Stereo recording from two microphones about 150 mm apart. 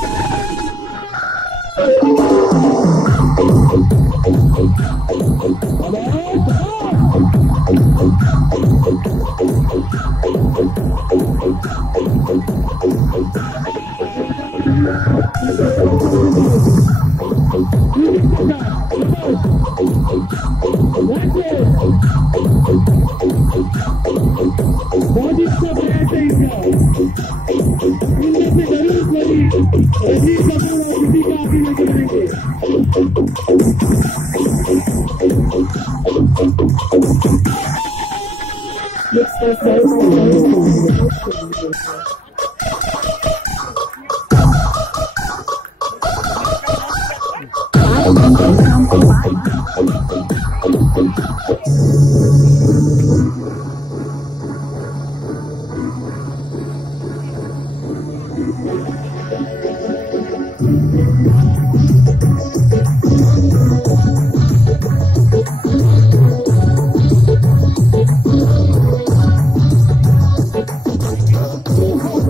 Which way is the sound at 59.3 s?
60° left (ahead or behind).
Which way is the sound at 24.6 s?
30° left (ahead or behind).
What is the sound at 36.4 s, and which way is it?
Music, 35° left (ahead or behind).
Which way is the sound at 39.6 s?
50° left (ahead or behind).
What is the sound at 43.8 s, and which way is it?
Music, 25° left (ahead or behind).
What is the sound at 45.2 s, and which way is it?
Pig, 25° left (ahead or behind).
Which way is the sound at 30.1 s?
60° left (ahead or behind).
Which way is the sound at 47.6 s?
35° left (ahead or behind).